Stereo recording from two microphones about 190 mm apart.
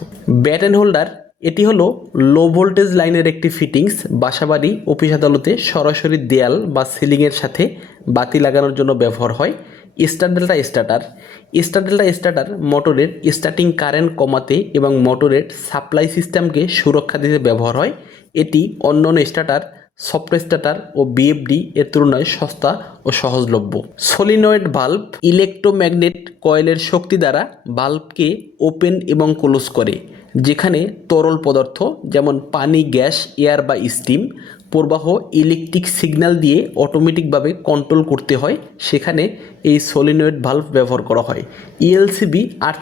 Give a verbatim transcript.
Bat and holder এটি হলো low voltage লাইনের একটি ফিটিংস, বাসাবাড়ি অফিস আদালতে সরাসরি দেয়াল বা সিলিংয়ের সাথে বাতি লাগানোর জন্য ব্যবহার হয়। Star delta starter star delta starter মোটরের স্টার্টিং কারেন্ট কমাতে এবং মোটরের সাপ্লাই সিস্টেমকে সুরক্ষা দিতে ব্যবহার হয়। এটি অন্যান্য স্টার্টার, সফট স্টার্টার ও বিএফডি এর তুলনায় সস্তা ও সহজলভ্য। সলিনয়েড ভাল্ব ইলেকট্রোম্যাগনেট কয়েলের শক্তি দ্বারা ভাল্বকে ওপেন এবং ক্লোজ করে, যেখানে তরল পদার্থ যেমন পানি, গ্যাস, এয়ার বা স্টিম প্রবাহ ইলেকট্রিক সিগন্যাল দিয়ে অটোমেটিকভাবে কন্ট্রোল করতে হয়, সেখানে এই সলিনয়েড ভাল্ব ব্যবহার করা হয়। ইএলসিবি আট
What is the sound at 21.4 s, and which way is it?
Speech, 15° left (ahead or behind).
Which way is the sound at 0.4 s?
20° left (ahead or behind).